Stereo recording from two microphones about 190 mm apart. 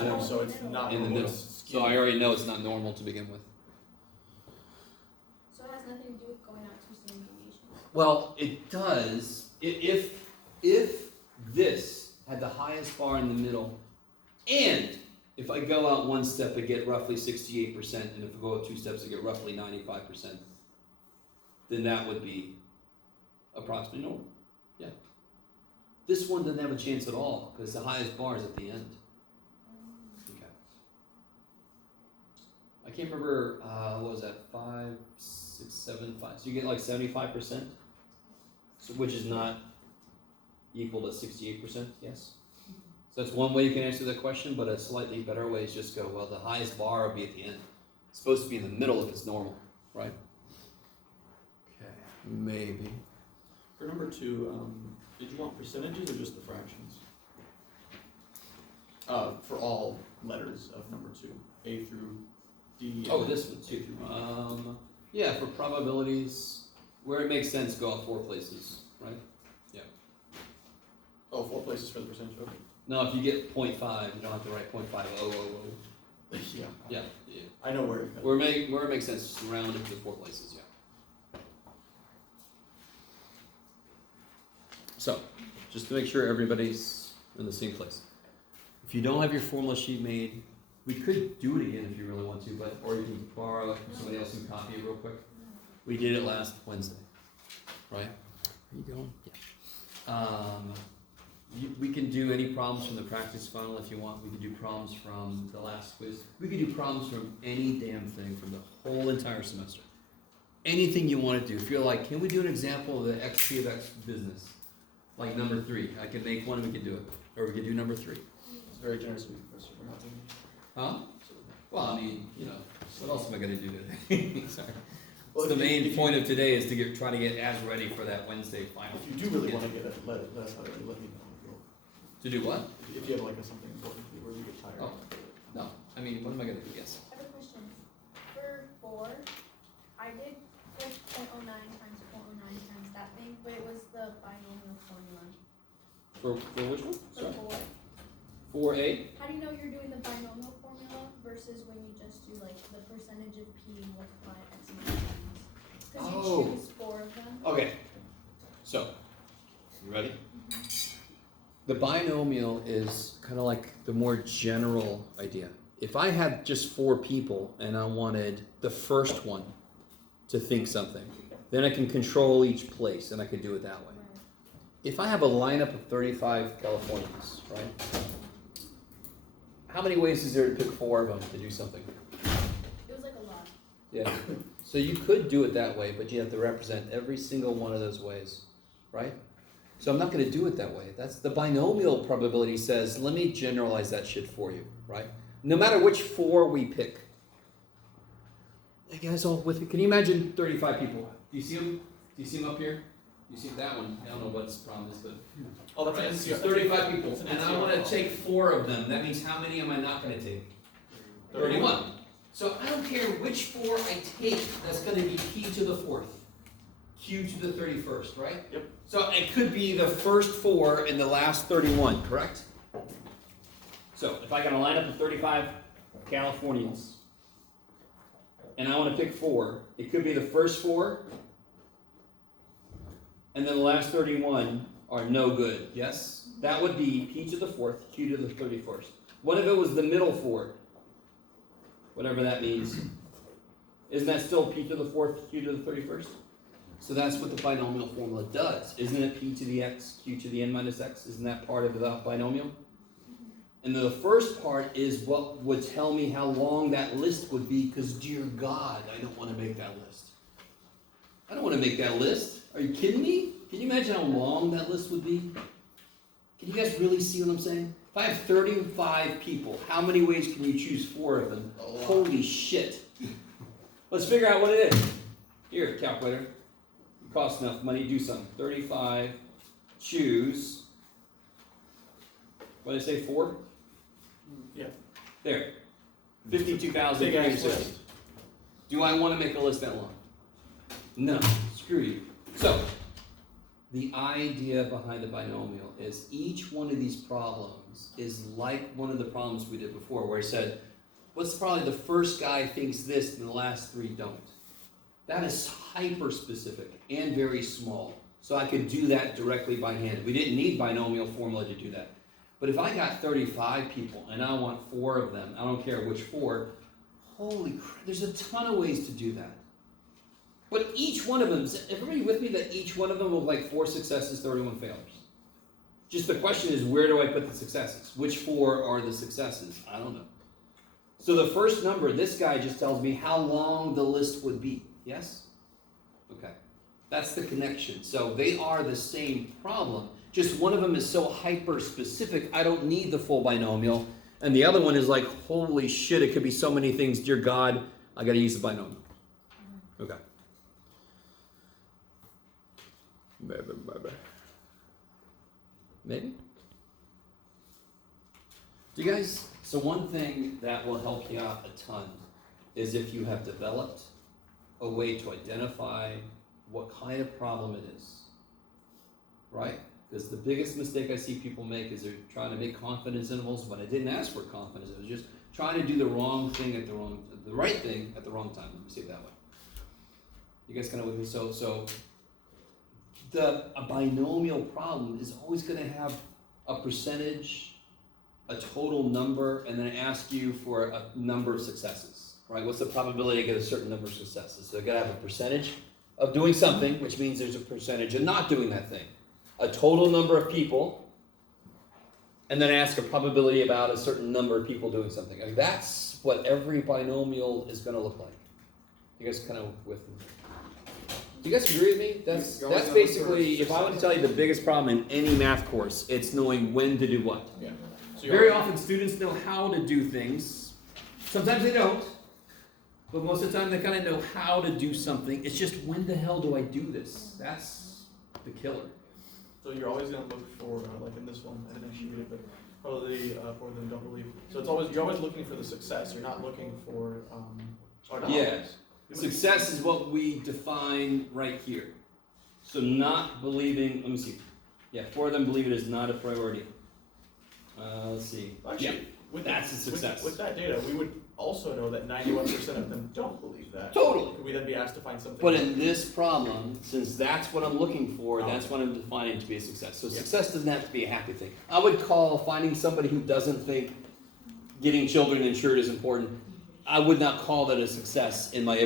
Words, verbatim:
so it's not in the middle. So I already know it's not normal to begin with. So it has nothing to do with going out two standard deviations? Well, it does. If, if this had the highest bar in the middle, and if I go out one step, I get roughly sixty-eight percent, and if I go out two steps, I get roughly ninety-five percent, then that would be approximately normal. Yeah. This one doesn't have a chance at all, because the highest bar is at the end. Okay. I can't remember, uh, what was that, five, six, seven, five. So you get like seventy-five percent, so, which is not equal to sixty-eight percent, yes? So that's one way you can answer that question, but a slightly better way is just go, well, the highest bar will be at the end. It's supposed to be in the middle if it's normal, right? Okay. Maybe. For number two, um, did you want percentages or just the fractions? Uh, for all letters of number two, A through D. Oh, this one too. Um, yeah, for probabilities, where it makes sense, go out four places, right? Yeah. Oh, four places for the percentage, okay. No, if you get zero point five, you don't have to write zero point five oh oh oh. Yeah. Yeah. Yeah. I know where it goes. Where it, make, where it makes sense, just round it to four places, yeah. So, just to make sure everybody's in the same place. If you don't have your formula sheet made, we could do it again if you really want to, but or you can borrow from somebody else and copy it real quick. We did it last Wednesday, right? Are you going? Yeah. Um, you, we can do any problems from the practice funnel if you want. We can do problems from the last quiz. We can do problems from any damn thing from the whole entire semester. Anything you want to do. If you're like, can we do an example of the X P of X business? Like number three. I can make one and we can do it. Or we can do number three. It's very generous of you, Professor, for helping me. Huh? Well, I mean, you know, what else am I going to do today? Sorry. Well, so the main you, point you, of today is to get try to get as ready for that Wednesday final. If you do really want to get it, let, it, let us know. Let me know. To do what? If you have like a, something important to do where you get tired. Oh. No. I mean, what am I going to do? Yes. I have a question. For four, I did like zero point zero nine times zero point zero nine times that thing, but it was the binomial formula. For, for which one? For Sorry? four. four A? How do you know you're doing the binomial formula versus when you just do like the percentage of P multiply X minus X? Because oh. you choose four of them. Okay. So, you ready? Mm-hmm. The binomial is kind of like the more general idea. If I had just four people and I wanted the first one to think something, then I can control each place and I can do it that way. Right. If I have a lineup of thirty-five Californians, right? How many ways is there to pick four of them to do something? It was like a lot. Yeah. So you could do it that way, but you have to represent every single one of those ways, right? So I'm not going to do it that way. That's the binomial probability says, let me generalize that shit for you, right? No matter which four we pick. You guys all with me? Can you imagine thirty-five people? Do you see them? Do you see them up here? You see that one? I don't know what its problem is, but oh, that's right. It's thirty-five people, and I want to take four of them. That means how many am I not going to take? thirty-one. So I don't care which four I take. That's going to be P to the fourth, Q to the thirty-first, right? Yep. So it could be the first four and the last thirty-one, correct? So if I got a lineup of thirty-five Californians, and I want to pick four, it could be the first four. And then the last thirty-one are no good, yes? That would be P to the fourth, Q to the thirty-first. What if it was the middle four? whatever that means. Isn't that still p to the fourth, q to the thirty-first? So that's what the binomial formula does. Isn't it p to the x, q to the n minus x? Isn't that part of the binomial? And the first part is what would tell me how long that list would be, because dear God, I don't want to make that list. I don't want to make that list. Are you kidding me? Can you imagine how long that list would be? Can you guys really see what I'm saying? If I have thirty-five people, how many ways can you choose four of them? Oh, holy shit. Let's figure out what it is. Here, calculator. It costs enough money. Do something. thirty-five. Choose. What did I say? Four? Yeah. There. fifty-two thousand. Do I want to make a list that long? No. Screw you. So, the idea behind the binomial is each one of these problems is like one of the problems we did before, where I said, what's probably the first guy thinks this and the last three don't? That is hyper-specific and very small. So I could do that directly by hand. We didn't need binomial formula to do that. But if I got thirty-five people and I want four of them, I don't care which four, holy crap, there's a ton of ways to do that. But each one of them, is everybody with me that each one of them will have like four successes, thirty-one failures? Just the question is, where do I put the successes? Which four are the successes? I don't know. So the first number, this guy just tells me how long the list would be. Yes? Okay. That's the connection. So they are the same problem. Just one of them is so hyper-specific, I don't need the full binomial. And the other one is like, holy shit, it could be so many things. Dear God, I got to use the binomial. Okay. Maybe? Do you guys, so one thing that will help you out a ton is if you have developed a way to identify what kind of problem it is, right? Because the biggest mistake I see people make is they're trying to make confidence intervals when I didn't ask for confidence. It was just trying to do the wrong thing at the wrong, the right thing at the wrong time. Let me say it that way. You guys kind of with me? So, so the a binomial problem is always going to have a percentage, a total number, and then ask you for a number of successes, right? What's the probability to get a certain number of successes? So they're going to have a percentage of doing something, which means there's a percentage of not doing that thing. A total number of people, and then ask a probability about a certain number of people doing something. I mean, that's what every binomial is going to look like. You guys kind of with me? Do you guys agree with me? That's that's basically, if I want to tell you the biggest problem in any math course, it's knowing when to do what. Yeah. So very often students know how to do things. Sometimes they don't. But most of the time they kind of know how to do something. It's just, when the hell do I do this? That's the killer. So you're always going to look for, uh, like in this one, I didn't actually read it, but probably uh, for them don't believe. So it's always, you're always looking for the success. You're not looking for, um, or not yeah. Always. Success is what we define right here. So not believing, let me see. Yeah, four of them believe it is not a priority. Uh, let's see. Actually, yeah, with that's that, a success. With, with that data, we would also know that ninety-one percent of them don't believe that. Totally. Could we then be asked to find something? But else? In this problem, since that's what I'm looking for, oh. that's what I'm defining to be a success. So yeah. Success doesn't have to be a happy thing. I would call finding somebody who doesn't think getting children insured is important. I would not call that a success in my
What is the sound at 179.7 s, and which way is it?
A man's voice, 10° right (ahead or behind).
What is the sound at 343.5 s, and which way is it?
Speech, 20° right (ahead or behind).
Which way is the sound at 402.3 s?
5° right (ahead or behind).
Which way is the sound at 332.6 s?
45° right (ahead or behind).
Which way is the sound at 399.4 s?
30° right (ahead or behind).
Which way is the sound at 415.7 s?
15° left (ahead or behind).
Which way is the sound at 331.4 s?
30° right (ahead or behind).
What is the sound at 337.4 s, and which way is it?
A man's voice, 50° right (ahead or behind).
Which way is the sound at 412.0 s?
25° right (ahead or behind).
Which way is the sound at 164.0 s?
20° right (ahead or behind).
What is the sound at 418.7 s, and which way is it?
Speech, 50° left (ahead or behind).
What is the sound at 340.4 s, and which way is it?
A man's voice, 45° right (ahead or behind).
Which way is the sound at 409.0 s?
25° right (ahead or behind).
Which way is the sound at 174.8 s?
20° right (ahead or behind).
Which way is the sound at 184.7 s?
25° right (ahead or behind).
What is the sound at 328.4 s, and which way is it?
Speech, 25° right (ahead or behind).